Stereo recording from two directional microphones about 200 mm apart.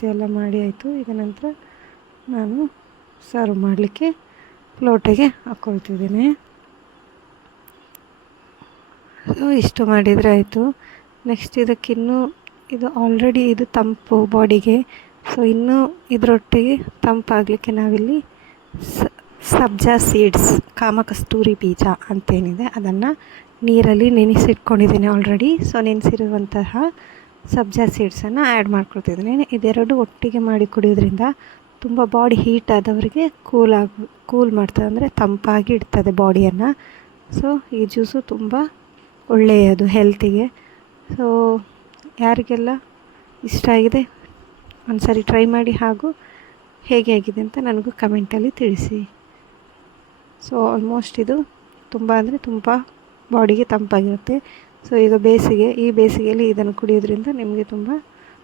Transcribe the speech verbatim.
ಎಲ್ಲ ಮಾಡಿ ಆಯಿತು. ಈಗ ನಂತರ ನಾನು ಸರ್ವ್ ಮಾಡಲಿಕ್ಕೆ ಲೋಟೆಗೆ ಹಾಕ್ಕೊಳ್ತಿದ್ದೀನಿ. ಸೊ ಇಷ್ಟು ಮಾಡಿದರೆ ಆಯಿತು. ನೆಕ್ಸ್ಟ್ ಇದಕ್ಕಿನ್ನೂ ಇದು ಆಲ್ರೆಡಿ ಇದು ತಂಪು ಬಾಡಿಗೆ, ಸೊ ಇನ್ನೂ ಇದರೊಟ್ಟಿಗೆ ತಂಪಾಗಲಿಕ್ಕೆ ನಾವಿಲ್ಲಿ ಸಬ್ಜಾ ಸೀಡ್ಸ್, ಕಾಮಕಸ್ತೂರಿ ಬೀಜ ಅಂತೇನಿದೆ ಅದನ್ನು ನೀರಲ್ಲಿ ನೆನೆಸಿಟ್ಕೊಂಡಿದ್ದೀನಿ ಆಲ್ರೆಡಿ. ಸೊ ನೆನೆಸಿರುವಂತಹ ಸಬ್ಜಾ ಸೀಡ್ಸನ್ನು ಆ್ಯಡ್ ಮಾಡ್ಕೊಳ್ತಿದ್ದೀನಿ. ಇದೆರಡು ಒಟ್ಟಿಗೆ ಮಾಡಿ ಕುಡಿಯೋದ್ರಿಂದ ತುಂಬ ಬಾಡಿ ಹೀಟ್ ಆದವರಿಗೆ ಕೂಲ್ ಆಗಿ ಕೂಲ್ ಮಾಡ್ತದೆ, ಅಂದರೆ ತಂಪಾಗಿ ಇಡ್ತದೆ ಬಾಡಿಯನ್ನು. ಸೊ ಈ ಜ್ಯೂಸು ತುಂಬ ಒಳ್ಳೆಯದು ಹೆಲ್ತಿಗೆ. ಸೊ ಯಾರಿಗೆಲ್ಲ ಇಷ್ಟ ಆಗಿದೆ ಒಂದು ಸಾರಿ ಟ್ರೈ ಮಾಡಿ, ಹಾಗೂ ಹೇಗೆ ಆಗಿದೆ ಅಂತ ನನಗೂ ಕಮೆಂಟಲ್ಲಿ ತಿಳಿಸಿ. ಸೊ ಆಲ್ಮೋಸ್ಟ್ ಇದು ತುಂಬ ಅಂದರೆ ತುಂಬ ಬಾಡಿಗೆ ತಂಪಾಗಿರುತ್ತೆ. ಸೊ ಈಗ ಬೇಸಿಗೆ, ಈ ಬೇಸಿಗೆಯಲ್ಲಿ ಇದನ್ನು ಕುಡಿಯೋದ್ರಿಂದ ನಿಮಗೆ ತುಂಬ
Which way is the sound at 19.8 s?
50° right (ahead or behind).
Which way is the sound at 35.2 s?
50° right (ahead or behind).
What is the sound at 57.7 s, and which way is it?
Speech, 40° right (ahead or behind).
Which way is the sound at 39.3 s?
50° right (ahead or behind).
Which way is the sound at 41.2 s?
40° right (ahead or behind).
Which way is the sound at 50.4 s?
40° right (ahead or behind).